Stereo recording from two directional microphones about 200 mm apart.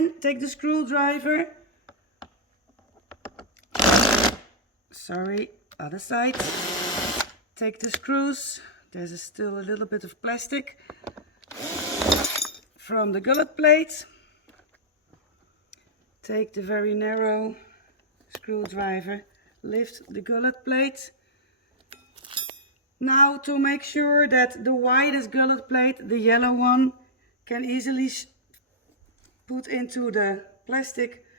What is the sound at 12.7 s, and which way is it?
Speech, 60° left (ahead or behind).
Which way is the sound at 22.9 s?
40° left (ahead or behind).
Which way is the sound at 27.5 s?
50° left (ahead or behind).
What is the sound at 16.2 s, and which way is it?
Speech, 60° left (ahead or behind).